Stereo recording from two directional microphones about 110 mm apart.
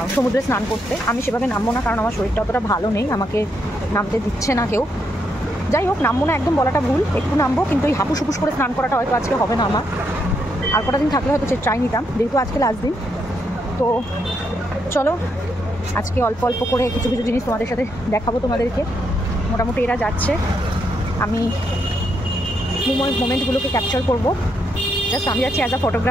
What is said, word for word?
সমুদ্রে স্নান করতে। আমি সেভাবে নামবো না, কারণ আমার শরীরটা অতটা ভালো নেই, আমাকে নামতে দিচ্ছে না কেউ। যাই হোক, নামবো না একদম বলাটা ভুল, একটু নামবো, কিন্তু এই হাপুস হুপুস করে স্নান করাটা হয়তো আজকে হবে না আমার। আর কটা দিন থাকলে হয়তো ট্রাই নিতাম, যেহেতু আজকে লাস্ট দিন। তো চলো আজকে অল্প অল্প করে কিছু কিছু জিনিস তোমাদের সাথে দেখাবো তোমাদেরকে। মোটামুটি এরা যাচ্ছে, আমি মোমেন্টগুলোকে ক্যাপচার করবো। জাস্ট আমি যাচ্ছি অ্যাজ আ ফটোগ্রাফার।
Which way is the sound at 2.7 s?
30° left (ahead or behind).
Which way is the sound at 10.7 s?
30° left (ahead or behind).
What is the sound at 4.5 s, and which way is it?
Speech, 25° left (ahead or behind).